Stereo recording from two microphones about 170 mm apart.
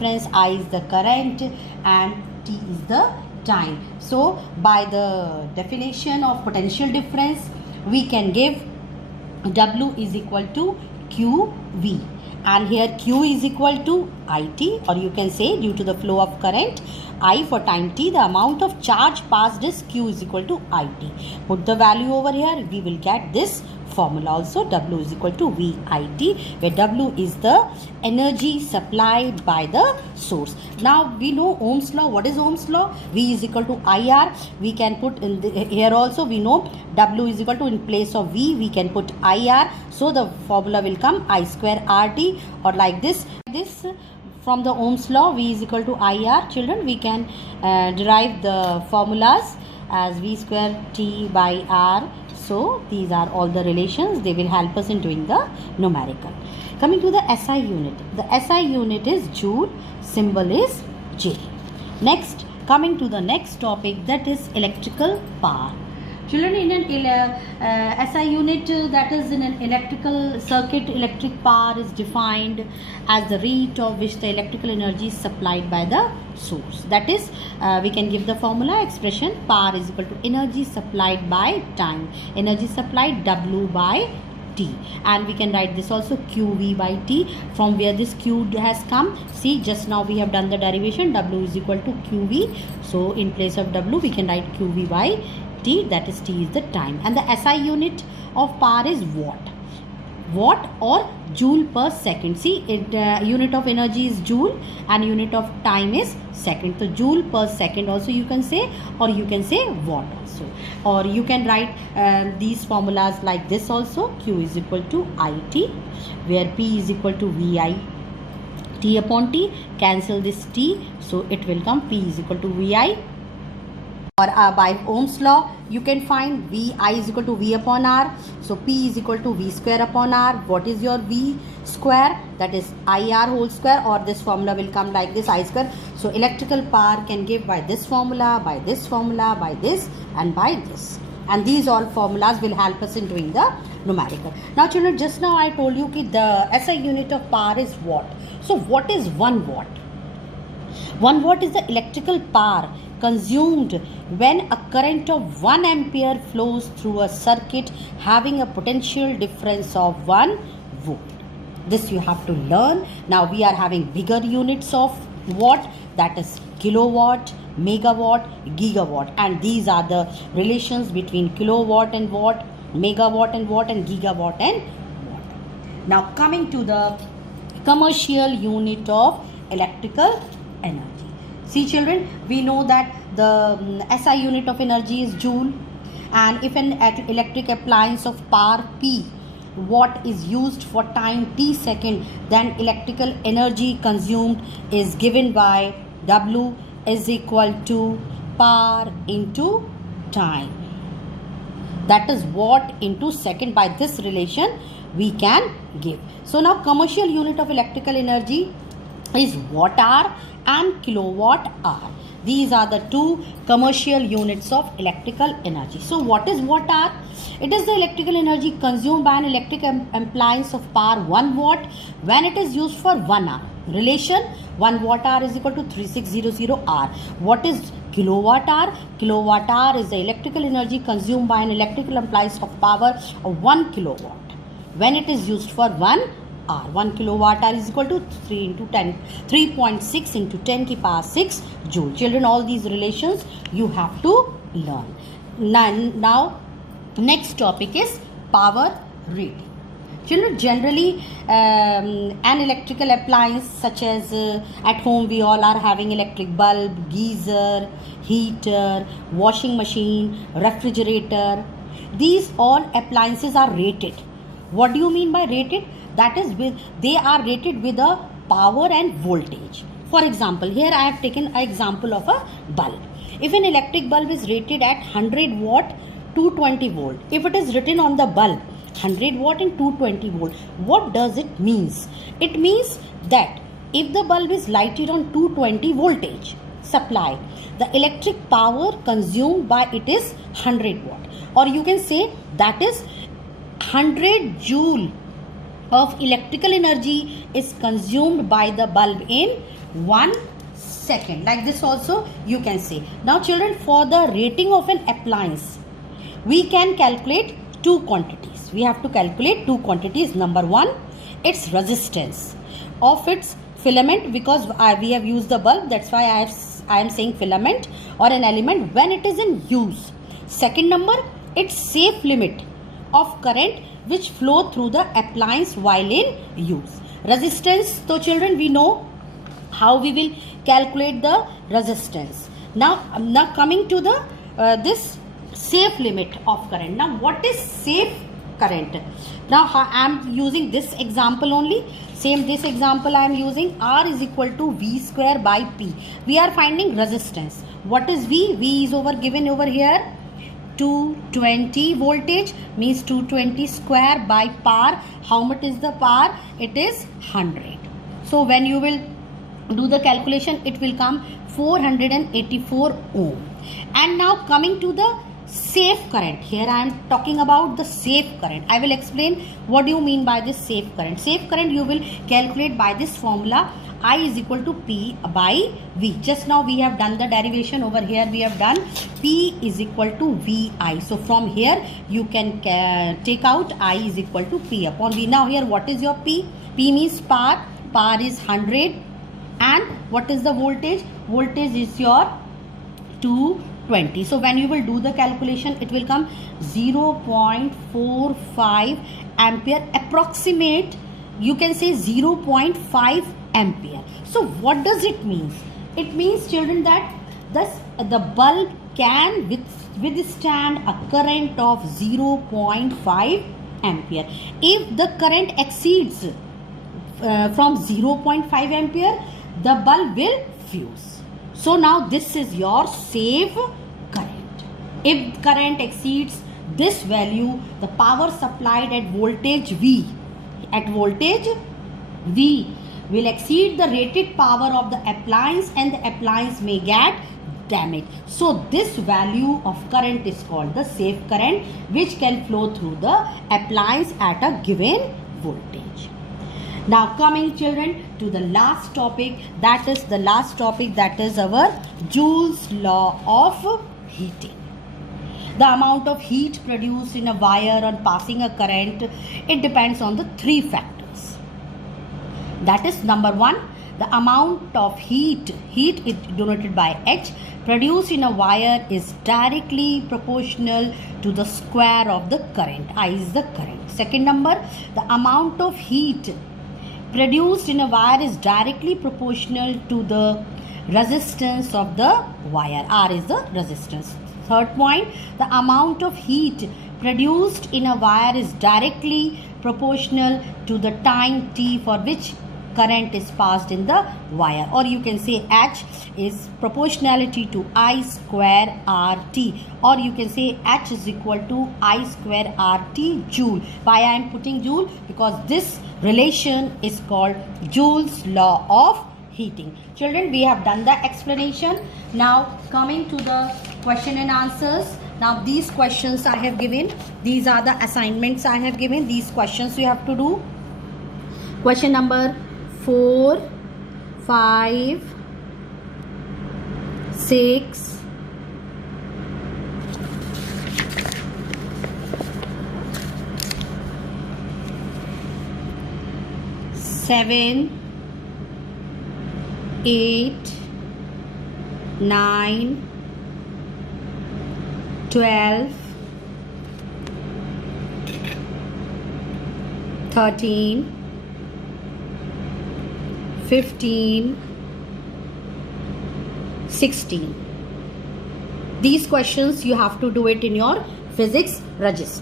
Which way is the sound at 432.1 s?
50° left (ahead or behind).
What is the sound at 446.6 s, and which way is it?
A woman's voice, 45° left (ahead or behind).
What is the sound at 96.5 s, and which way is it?
A woman's voice, 25° left (ahead or behind).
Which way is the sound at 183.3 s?
40° left (ahead or behind).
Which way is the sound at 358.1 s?
50° left (ahead or behind).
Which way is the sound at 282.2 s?
35° left (ahead or behind).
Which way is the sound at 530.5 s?
60° left (ahead or behind).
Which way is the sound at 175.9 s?
55° left (ahead or behind).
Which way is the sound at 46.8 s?
35° left (ahead or behind).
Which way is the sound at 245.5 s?
40° left (ahead or behind).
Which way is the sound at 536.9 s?
45° left (ahead or behind).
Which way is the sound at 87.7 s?
30° left (ahead or behind).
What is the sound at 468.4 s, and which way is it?
A woman's voice, 45° left (ahead or behind).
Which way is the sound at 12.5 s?
45° left (ahead or behind).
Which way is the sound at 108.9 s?
35° left (ahead or behind).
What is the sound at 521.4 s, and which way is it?
A woman's voice, 25° left (ahead or behind).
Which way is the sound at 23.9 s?
40° left (ahead or behind).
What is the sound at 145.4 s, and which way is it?
A woman's voice, 30° left (ahead or behind).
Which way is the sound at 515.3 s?
60° left (ahead or behind).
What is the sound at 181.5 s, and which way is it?
A woman's voice, 50° left (ahead or behind).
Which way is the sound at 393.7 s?
45° left (ahead or behind).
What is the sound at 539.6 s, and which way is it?
A woman's voice, 40° left (ahead or behind).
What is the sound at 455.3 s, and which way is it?
A woman's voice, 45° left (ahead or behind).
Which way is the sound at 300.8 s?
70° left (ahead or behind).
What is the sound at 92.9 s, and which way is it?
A woman's voice, 35° left (ahead or behind).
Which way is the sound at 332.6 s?
35° left (ahead or behind).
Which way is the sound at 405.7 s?
50° left (ahead or behind).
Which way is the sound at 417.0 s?
30° left (ahead or behind).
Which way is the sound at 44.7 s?
35° left (ahead or behind).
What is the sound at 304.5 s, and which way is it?
A woman's voice, 35° left (ahead or behind).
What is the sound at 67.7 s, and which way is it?
A woman's voice, 50° left (ahead or behind).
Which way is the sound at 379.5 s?
40° left (ahead or behind).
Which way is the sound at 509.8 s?
40° left (ahead or behind).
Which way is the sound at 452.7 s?
45° left (ahead or behind).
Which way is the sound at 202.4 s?
35° left (ahead or behind).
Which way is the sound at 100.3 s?
35° left (ahead or behind).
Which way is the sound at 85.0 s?
30° left (ahead or behind).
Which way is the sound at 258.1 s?
40° left (ahead or behind).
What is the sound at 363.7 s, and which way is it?
A woman's voice, 40° left (ahead or behind).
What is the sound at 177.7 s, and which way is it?
A woman's voice, 40° left (ahead or behind).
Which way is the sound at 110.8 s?
35° left (ahead or behind).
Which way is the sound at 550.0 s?
45° left (ahead or behind).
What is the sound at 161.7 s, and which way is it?
A woman's voice, 45° left (ahead or behind).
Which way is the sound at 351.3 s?
50° left (ahead or behind).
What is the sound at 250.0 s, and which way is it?
A woman's voice, 50° left (ahead or behind).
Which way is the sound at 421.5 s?
30° left (ahead or behind).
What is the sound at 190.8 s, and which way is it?
A woman's voice, 45° left (ahead or behind).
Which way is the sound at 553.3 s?
45° left (ahead or behind).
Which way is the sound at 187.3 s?
40° left (ahead or behind).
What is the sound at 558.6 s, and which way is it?
A woman's voice, 45° left (ahead or behind).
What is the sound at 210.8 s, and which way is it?
A woman's voice, 35° left (ahead or behind).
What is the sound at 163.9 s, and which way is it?
A woman's voice, 35° left (ahead or behind).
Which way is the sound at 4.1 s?
50° left (ahead or behind).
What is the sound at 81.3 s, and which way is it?
A woman's voice, 30° left (ahead or behind).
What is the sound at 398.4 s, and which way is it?
A woman's voice, 40° left (ahead or behind).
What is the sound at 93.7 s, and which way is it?
A woman's voice, 30° left (ahead or behind).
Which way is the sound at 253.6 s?
40° left (ahead or behind).